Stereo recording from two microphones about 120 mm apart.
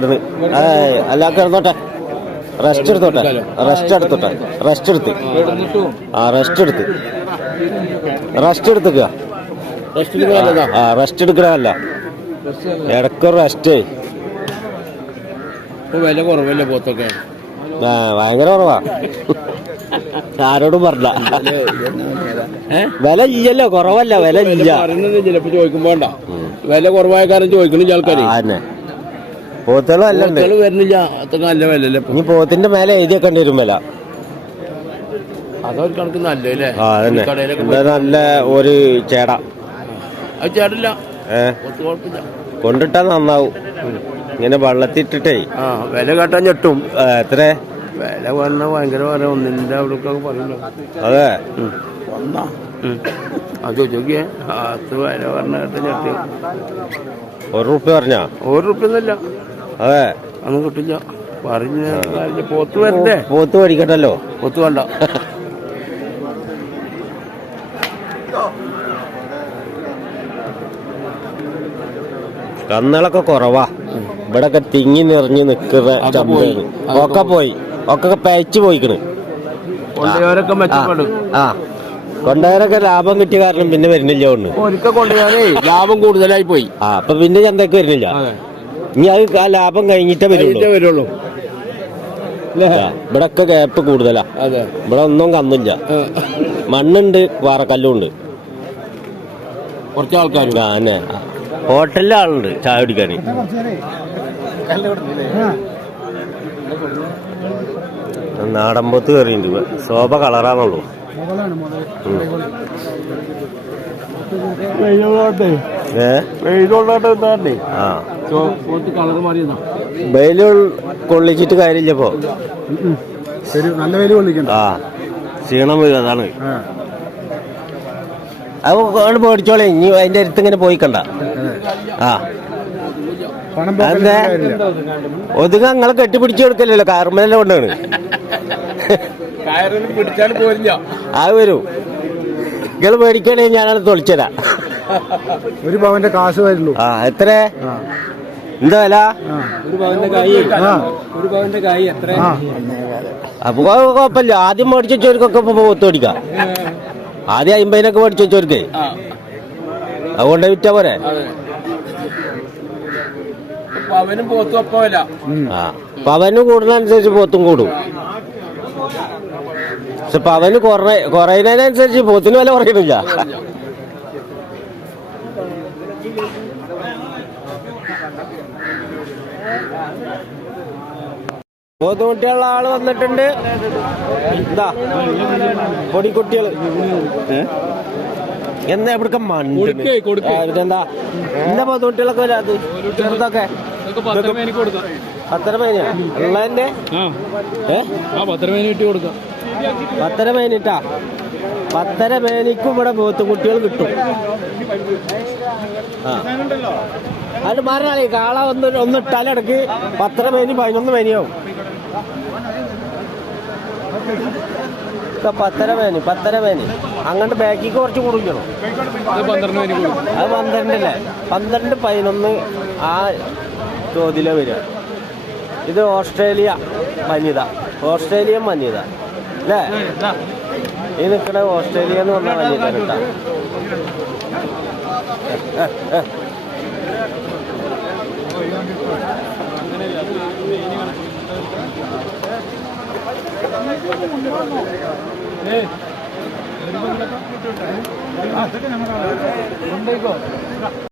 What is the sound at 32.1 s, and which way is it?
A man's voice, 30° right (ahead or behind).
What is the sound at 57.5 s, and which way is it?
Speech, 30° right (ahead or behind).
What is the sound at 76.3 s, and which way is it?
A man's voice, 60° right (ahead or behind).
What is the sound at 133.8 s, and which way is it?
A man's voice, 25° right (ahead or behind).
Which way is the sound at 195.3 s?
30° right (ahead or behind).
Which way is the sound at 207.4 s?
40° right (ahead or behind).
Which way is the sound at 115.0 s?
35° right (ahead or behind).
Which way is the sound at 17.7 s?
40° right (ahead or behind).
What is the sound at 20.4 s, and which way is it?
Speech, 50° right (ahead or behind).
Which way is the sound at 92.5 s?
60° right (ahead or behind).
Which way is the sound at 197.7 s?
60° right (ahead or behind).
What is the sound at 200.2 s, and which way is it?
Speech, 35° right (ahead or behind).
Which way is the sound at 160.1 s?
30° right (ahead or behind).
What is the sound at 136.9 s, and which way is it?
A man's voice, 30° right (ahead or behind).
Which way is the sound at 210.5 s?
40° right (ahead or behind).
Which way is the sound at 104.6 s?
30° right (ahead or behind).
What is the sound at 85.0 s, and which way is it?
A man's voice, 45° right (ahead or behind).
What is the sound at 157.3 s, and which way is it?
A man's voice, 35° right (ahead or behind).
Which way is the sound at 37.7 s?
30° right (ahead or behind).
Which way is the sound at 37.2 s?
15° right (ahead or behind).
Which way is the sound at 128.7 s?
25° right (ahead or behind).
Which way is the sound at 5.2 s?
65° right (ahead or behind).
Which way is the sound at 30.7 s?
90° right.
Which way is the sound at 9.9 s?
60° right (ahead or behind).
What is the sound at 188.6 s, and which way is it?
A man's voice, 90° right.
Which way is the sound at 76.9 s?
40° right (ahead or behind).